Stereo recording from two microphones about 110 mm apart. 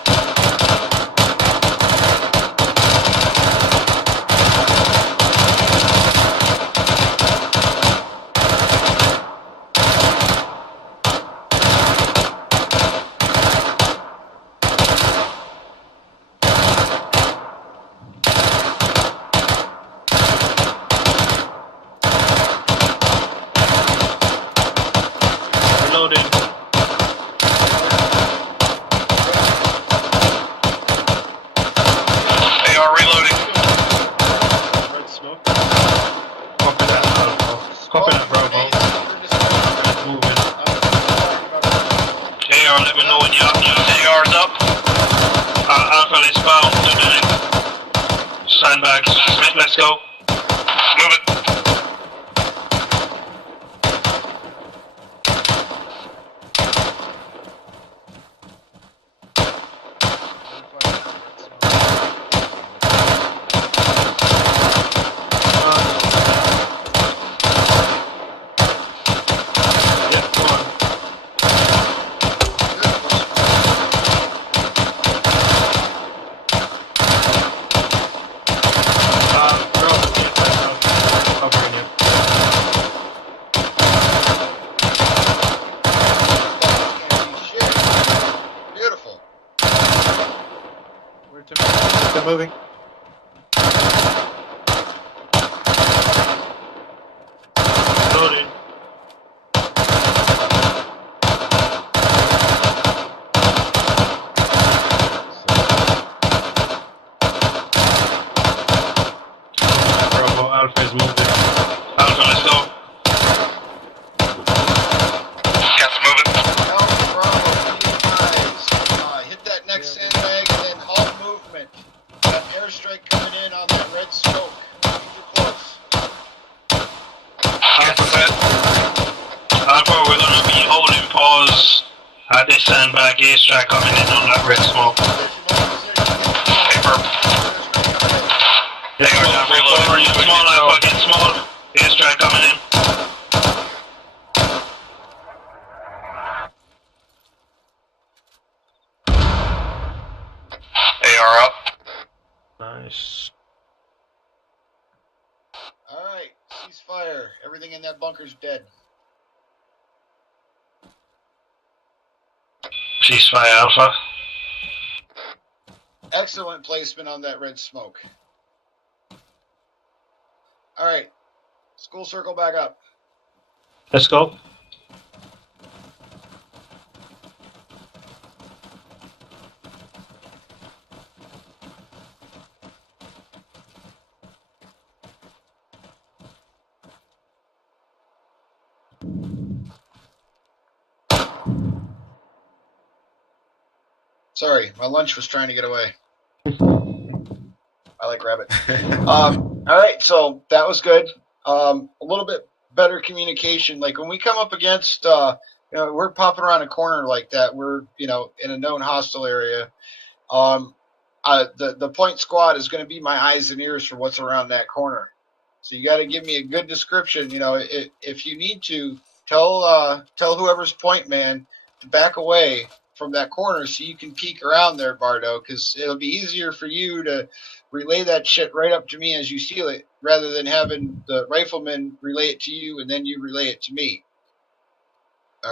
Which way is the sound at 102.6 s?
Centre (ahead or behind).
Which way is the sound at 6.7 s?
55° left (ahead or behind).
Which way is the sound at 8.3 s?
50° right (ahead or behind).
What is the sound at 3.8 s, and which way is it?
Gunshot, 50° right (ahead or behind).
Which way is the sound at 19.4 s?
50° right (ahead or behind).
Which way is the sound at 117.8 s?
60° left (ahead or behind).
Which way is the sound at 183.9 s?
55° left (ahead or behind).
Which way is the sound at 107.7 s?
50° right (ahead or behind).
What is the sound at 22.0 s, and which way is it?
Machine gun, 50° right (ahead or behind).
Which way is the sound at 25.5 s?
50° right (ahead or behind).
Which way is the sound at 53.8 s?
60° left (ahead or behind).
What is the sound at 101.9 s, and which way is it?
Machine gun, 50° right (ahead or behind).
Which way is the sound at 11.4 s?
50° right (ahead or behind).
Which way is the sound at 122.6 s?
55° left (ahead or behind).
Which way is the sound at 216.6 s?
20° left (ahead or behind).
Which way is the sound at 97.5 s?
50° right (ahead or behind).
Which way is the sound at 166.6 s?
50° right (ahead or behind).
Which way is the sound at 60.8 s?
60° left (ahead or behind).